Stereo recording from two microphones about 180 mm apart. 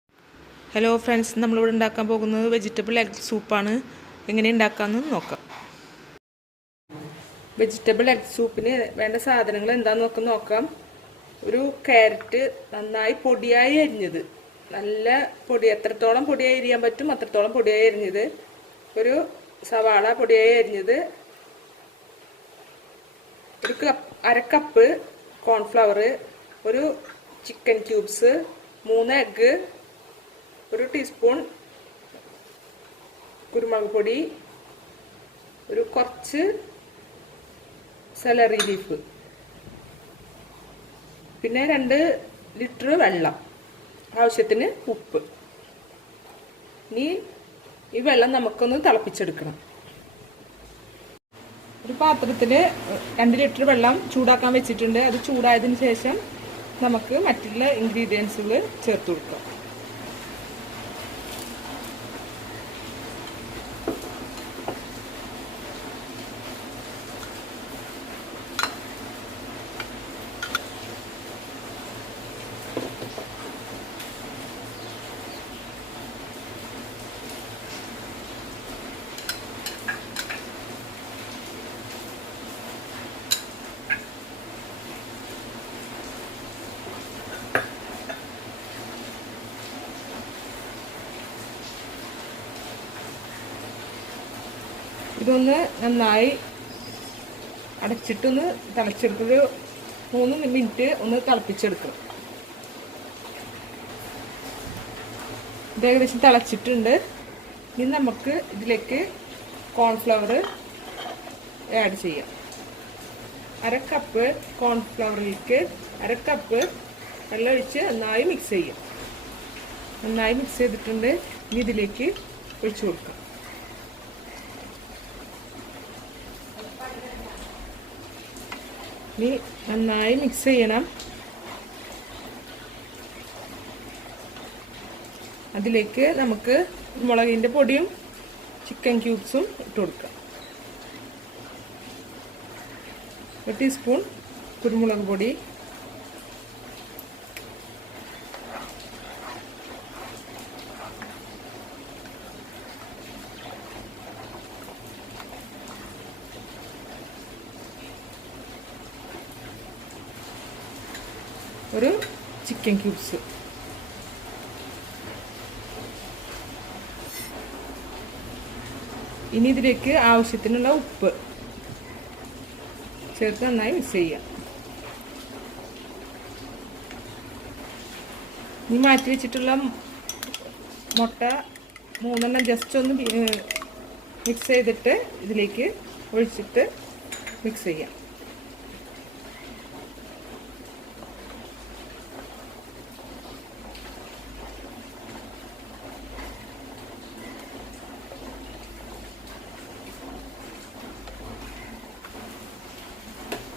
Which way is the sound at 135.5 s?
55° right (ahead or behind).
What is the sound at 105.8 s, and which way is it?
A woman's voice, 40° right (ahead or behind).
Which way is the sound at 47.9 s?
50° left (ahead or behind).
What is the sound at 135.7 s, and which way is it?
Speech, 55° right (ahead or behind).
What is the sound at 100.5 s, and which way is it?
Speech, 50° right (ahead or behind).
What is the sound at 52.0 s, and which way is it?
A woman's voice, 40° right (ahead or behind).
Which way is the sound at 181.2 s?
45° right (ahead or behind).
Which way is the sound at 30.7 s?
65° left (ahead or behind).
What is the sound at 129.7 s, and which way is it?
A woman's voice, 50° right (ahead or behind).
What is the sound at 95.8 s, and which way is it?
Speech, 50° right (ahead or behind).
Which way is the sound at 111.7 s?
55° right (ahead or behind).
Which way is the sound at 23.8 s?
60° left (ahead or behind).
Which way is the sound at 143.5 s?
50° right (ahead or behind).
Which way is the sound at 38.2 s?
60° left (ahead or behind).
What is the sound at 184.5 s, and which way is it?
Speech, 45° right (ahead or behind).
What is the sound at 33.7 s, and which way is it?
A woman's voice, 65° left (ahead or behind).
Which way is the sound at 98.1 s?
50° right (ahead or behind).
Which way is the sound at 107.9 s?
55° right (ahead or behind).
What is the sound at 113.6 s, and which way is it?
A woman's voice, 45° right (ahead or behind).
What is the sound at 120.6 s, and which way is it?
Speech, 60° right (ahead or behind).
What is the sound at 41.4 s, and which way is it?
A woman's voice, 55° left (ahead or behind).